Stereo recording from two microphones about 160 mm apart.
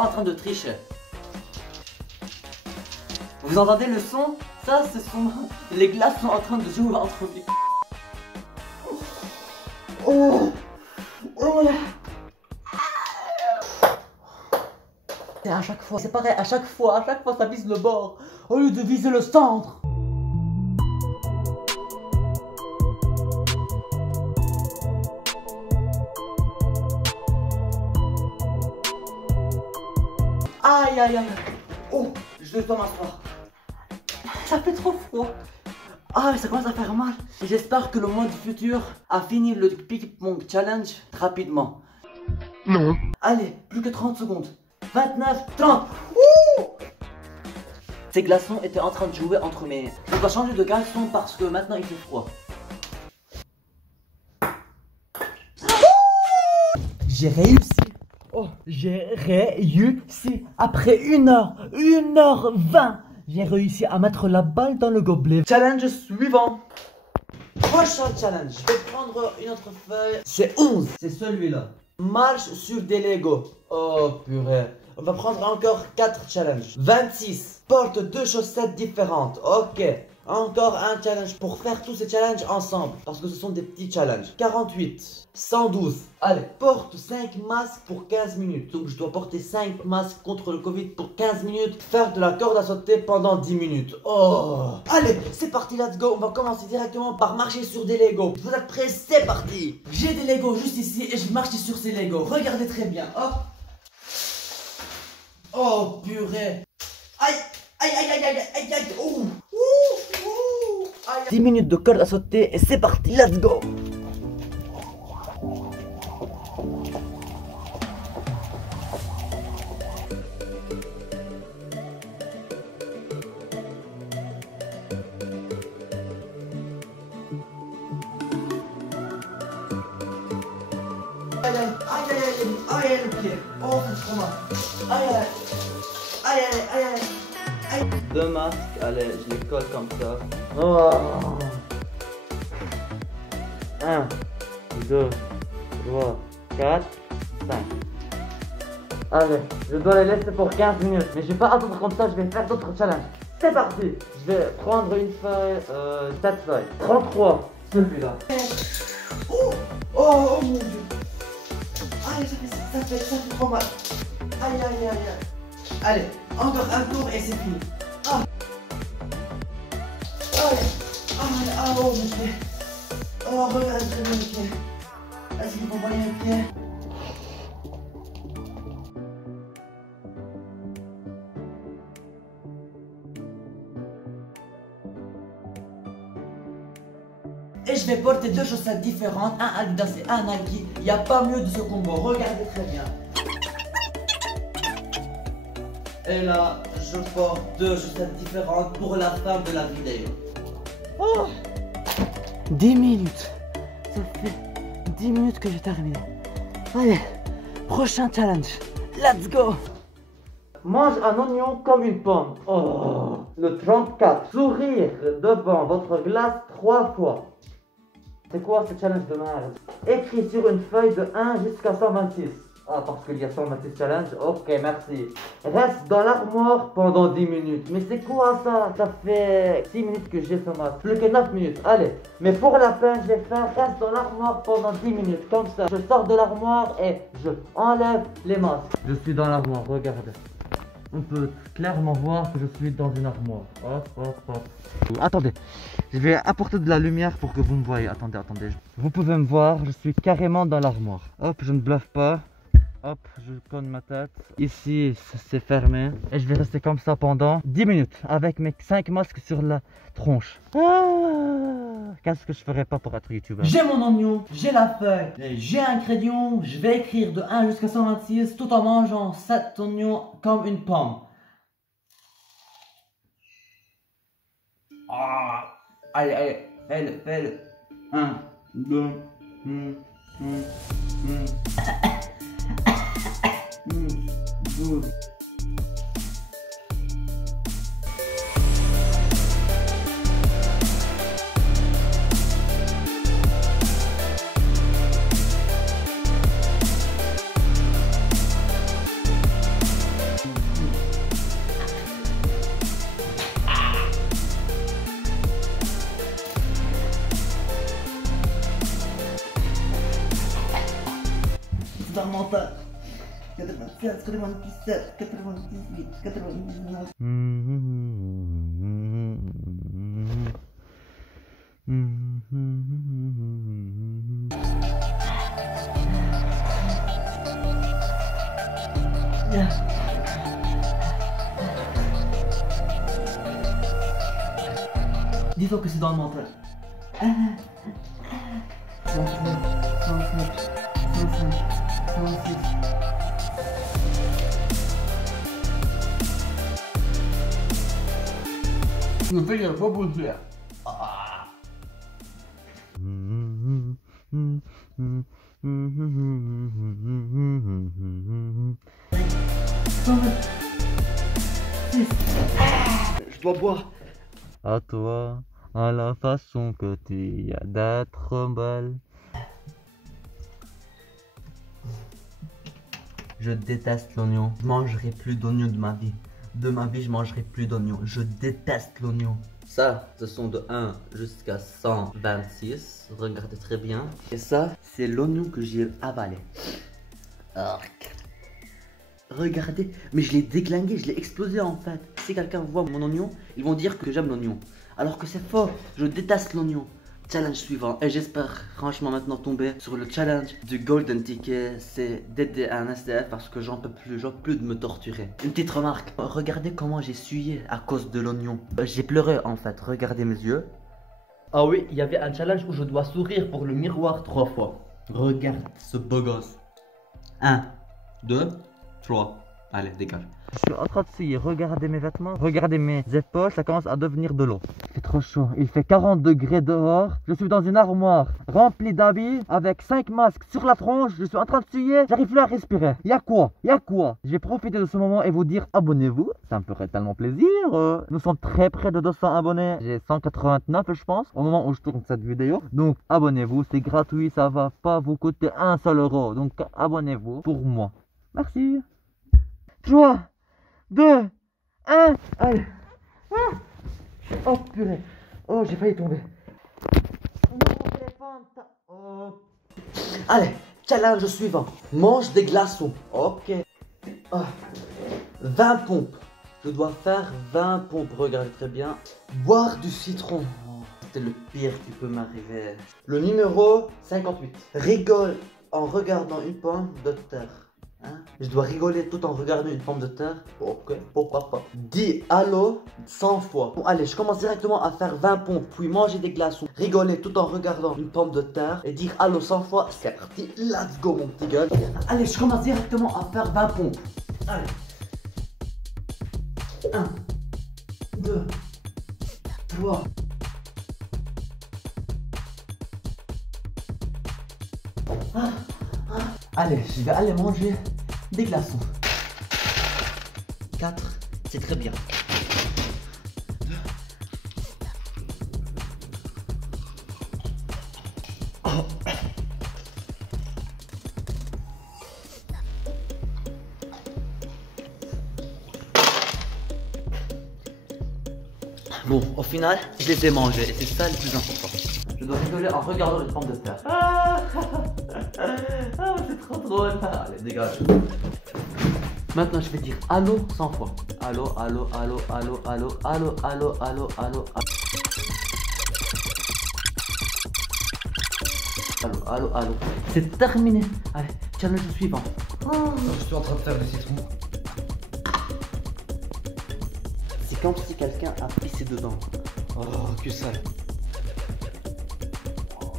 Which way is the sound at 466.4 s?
20° left (ahead or behind).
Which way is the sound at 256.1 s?
10° right (ahead or behind).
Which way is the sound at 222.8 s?
Centre (ahead or behind).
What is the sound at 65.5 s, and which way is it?
Speech, 5° right (ahead or behind).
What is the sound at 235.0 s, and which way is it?
Speech, centre (ahead or behind).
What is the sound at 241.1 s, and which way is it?
Speech, 5° right (ahead or behind).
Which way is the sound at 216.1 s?
Centre (ahead or behind).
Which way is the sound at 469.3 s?
25° left (ahead or behind).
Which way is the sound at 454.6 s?
15° right (ahead or behind).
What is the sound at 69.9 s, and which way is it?
Speech, 25° left (ahead or behind).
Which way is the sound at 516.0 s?
Centre (ahead or behind).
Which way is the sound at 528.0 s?
Centre (ahead or behind).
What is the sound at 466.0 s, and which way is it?
Music, centre (ahead or behind).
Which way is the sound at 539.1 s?
Centre (ahead or behind).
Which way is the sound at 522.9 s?
Centre (ahead or behind).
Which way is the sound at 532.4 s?
10° left (ahead or behind).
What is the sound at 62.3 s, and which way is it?
Speech, 30° right (ahead or behind).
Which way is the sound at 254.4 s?
55° right (ahead or behind).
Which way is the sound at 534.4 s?
Centre (ahead or behind).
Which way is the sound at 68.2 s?
20° left (ahead or behind).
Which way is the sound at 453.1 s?
Centre (ahead or behind).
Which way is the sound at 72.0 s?
15° left (ahead or behind).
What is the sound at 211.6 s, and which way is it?
Speech, centre (ahead or behind).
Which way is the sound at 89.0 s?
40° left (ahead or behind).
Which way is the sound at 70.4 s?
25° left (ahead or behind).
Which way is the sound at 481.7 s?
20° left (ahead or behind).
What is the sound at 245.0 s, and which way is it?
Speech, 15° right (ahead or behind).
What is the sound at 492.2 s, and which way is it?
A man's voice, 20° left (ahead or behind).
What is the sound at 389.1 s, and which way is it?
Speech, 10° right (ahead or behind).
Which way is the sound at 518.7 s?
Centre (ahead or behind).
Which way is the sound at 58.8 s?
5° left (ahead or behind).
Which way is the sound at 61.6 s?
10° right (ahead or behind).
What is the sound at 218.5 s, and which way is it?
Speech, centre (ahead or behind).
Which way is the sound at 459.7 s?
25° left (ahead or behind).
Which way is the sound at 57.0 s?
15° right (ahead or behind).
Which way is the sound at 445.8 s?
Centre (ahead or behind).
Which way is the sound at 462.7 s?
Centre (ahead or behind).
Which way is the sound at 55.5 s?
Centre (ahead or behind).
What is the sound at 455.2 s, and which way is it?
Speech, 5° left (ahead or behind).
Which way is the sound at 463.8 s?
Centre (ahead or behind).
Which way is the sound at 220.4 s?
Centre (ahead or behind).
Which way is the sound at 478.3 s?
20° left (ahead or behind).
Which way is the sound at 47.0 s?
Centre (ahead or behind).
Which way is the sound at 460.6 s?
15° left (ahead or behind).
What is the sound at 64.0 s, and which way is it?
Speech, 10° right (ahead or behind).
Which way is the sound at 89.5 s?
20° left (ahead or behind).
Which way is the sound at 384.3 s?
10° right (ahead or behind).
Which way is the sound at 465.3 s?
25° left (ahead or behind).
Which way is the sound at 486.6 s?
25° left (ahead or behind).